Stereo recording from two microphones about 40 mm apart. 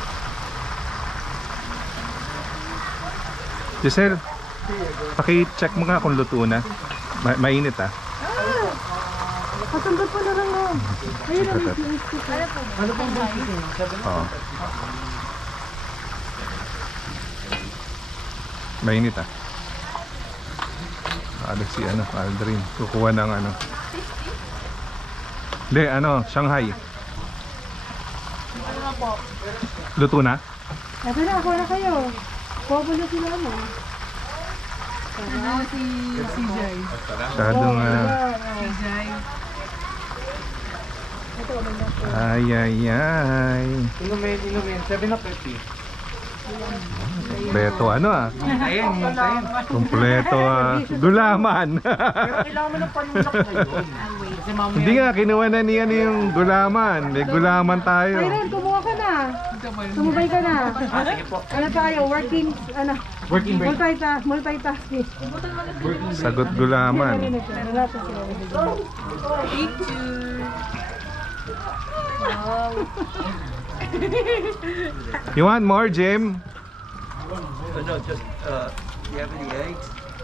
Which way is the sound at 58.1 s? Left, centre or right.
Left.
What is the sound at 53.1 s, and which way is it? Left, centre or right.
Speech, centre.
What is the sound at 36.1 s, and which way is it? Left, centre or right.
Speech, centre.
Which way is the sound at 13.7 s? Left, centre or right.
Centre.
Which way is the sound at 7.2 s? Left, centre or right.
Centre.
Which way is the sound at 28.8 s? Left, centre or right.
Centre.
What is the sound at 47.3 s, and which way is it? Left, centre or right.
Speech, centre.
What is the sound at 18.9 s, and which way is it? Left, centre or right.
Speech, centre.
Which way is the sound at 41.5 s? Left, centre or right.
Centre.